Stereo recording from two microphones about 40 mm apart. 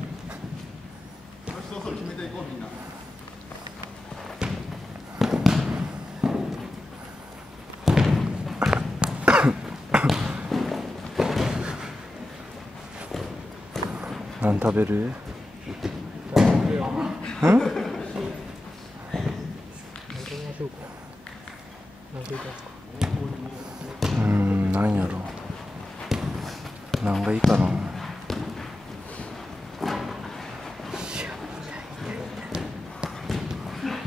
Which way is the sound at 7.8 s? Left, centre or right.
Centre.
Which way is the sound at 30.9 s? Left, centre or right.
Right.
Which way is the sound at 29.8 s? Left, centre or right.
Centre.